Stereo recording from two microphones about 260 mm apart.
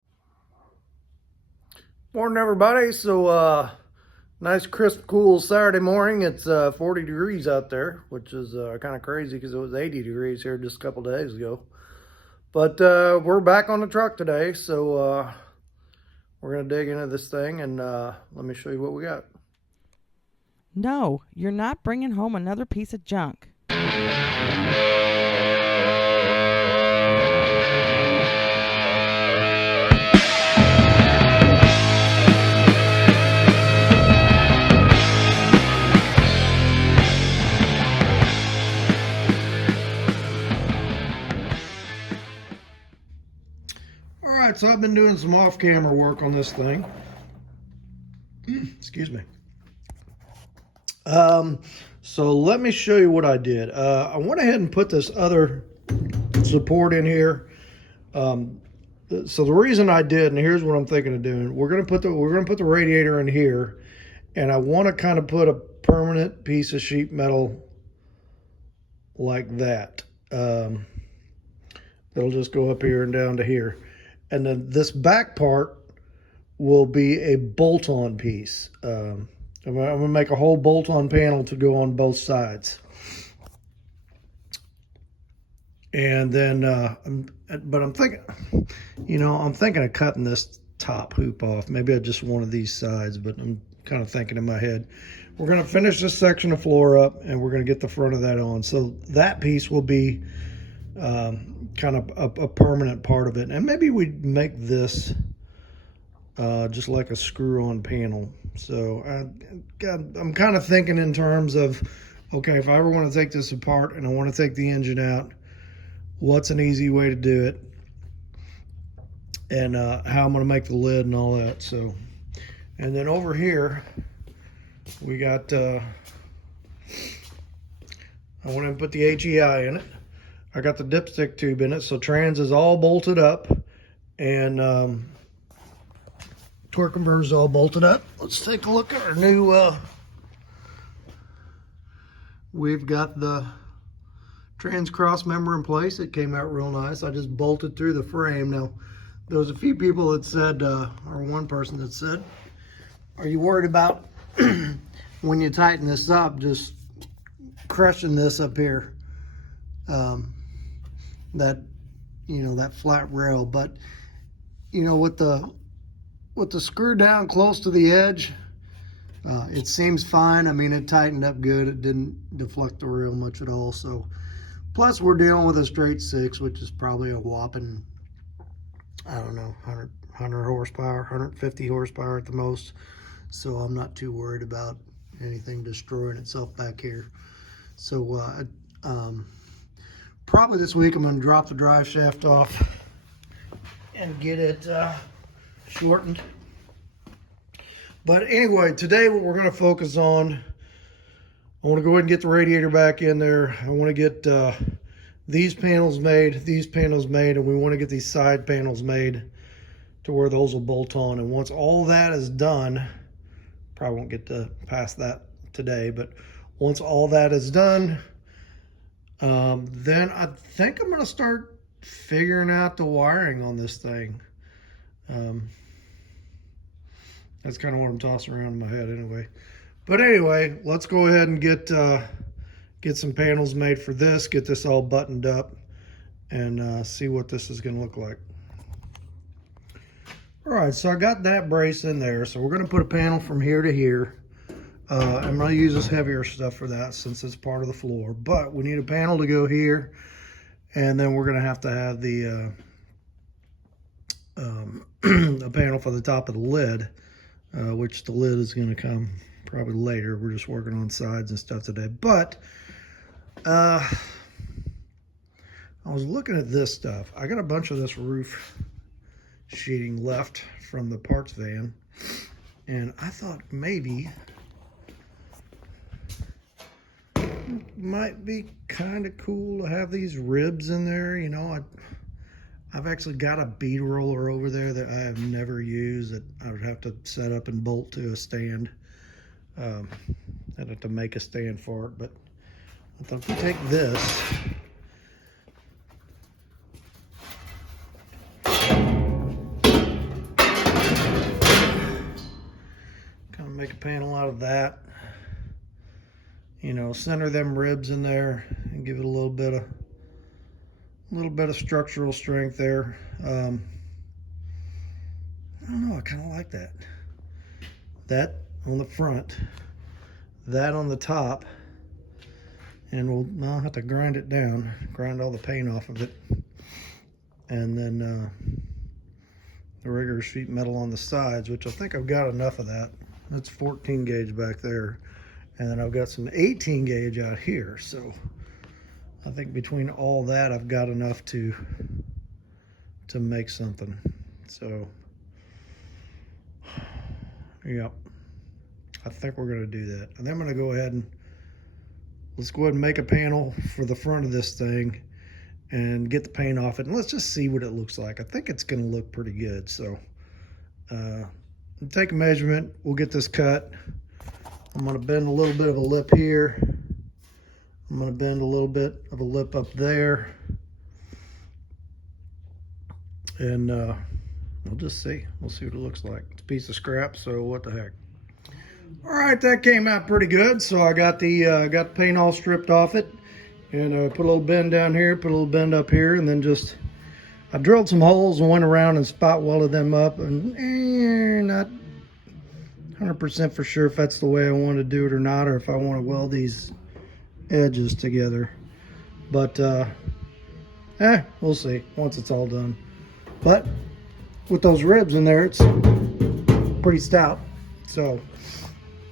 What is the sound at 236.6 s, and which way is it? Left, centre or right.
Speech, centre.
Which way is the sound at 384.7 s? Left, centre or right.
Centre.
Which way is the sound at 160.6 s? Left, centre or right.
Right.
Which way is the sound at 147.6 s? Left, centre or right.
Centre.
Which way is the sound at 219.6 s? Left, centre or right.
Centre.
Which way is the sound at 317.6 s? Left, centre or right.
Centre.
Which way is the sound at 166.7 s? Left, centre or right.
Right.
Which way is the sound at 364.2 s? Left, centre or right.
Centre.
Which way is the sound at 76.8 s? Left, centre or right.
Centre.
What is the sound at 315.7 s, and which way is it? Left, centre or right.
Speech, centre.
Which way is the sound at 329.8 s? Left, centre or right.
Centre.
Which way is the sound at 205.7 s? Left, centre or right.
Right.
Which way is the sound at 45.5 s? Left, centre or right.
Right.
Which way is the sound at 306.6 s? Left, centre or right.
Centre.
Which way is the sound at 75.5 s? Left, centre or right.
Centre.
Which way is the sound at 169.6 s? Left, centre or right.
Centre.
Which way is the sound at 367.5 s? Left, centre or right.
Centre.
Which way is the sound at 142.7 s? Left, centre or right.
Centre.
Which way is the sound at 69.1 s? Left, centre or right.
Centre.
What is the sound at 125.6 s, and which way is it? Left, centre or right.
Speech, right.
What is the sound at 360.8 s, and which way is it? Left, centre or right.
Speech, centre.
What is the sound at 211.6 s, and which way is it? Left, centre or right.
Speech, centre.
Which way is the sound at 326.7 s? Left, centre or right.
Centre.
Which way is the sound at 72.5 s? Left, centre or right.
Right.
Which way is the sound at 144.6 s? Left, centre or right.
Centre.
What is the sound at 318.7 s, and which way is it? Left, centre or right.
A man's voice, centre.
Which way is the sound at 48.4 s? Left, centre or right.
Right.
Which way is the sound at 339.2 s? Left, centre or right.
Centre.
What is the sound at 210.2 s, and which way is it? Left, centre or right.
Speech, centre.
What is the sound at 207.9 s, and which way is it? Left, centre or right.
Speech, centre.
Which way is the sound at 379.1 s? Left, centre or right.
Centre.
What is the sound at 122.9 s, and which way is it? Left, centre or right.
Speech, centre.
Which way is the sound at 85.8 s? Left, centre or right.
Centre.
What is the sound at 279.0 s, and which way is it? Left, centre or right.
Speech, centre.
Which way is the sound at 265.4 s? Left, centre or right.
Centre.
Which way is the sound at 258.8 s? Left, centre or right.
Left.